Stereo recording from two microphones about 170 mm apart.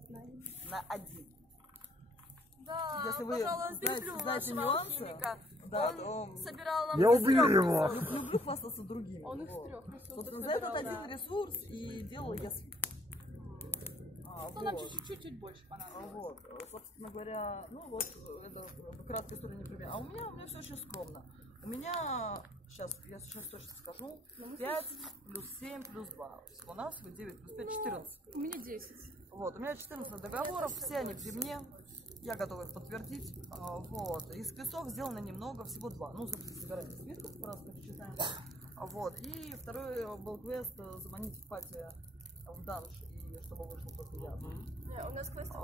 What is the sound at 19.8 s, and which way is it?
Speech, 35° left (ahead or behind).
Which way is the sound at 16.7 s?
45° left (ahead or behind).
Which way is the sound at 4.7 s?
35° left (ahead or behind).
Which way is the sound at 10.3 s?
35° left (ahead or behind).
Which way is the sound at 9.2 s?
5° right (ahead or behind).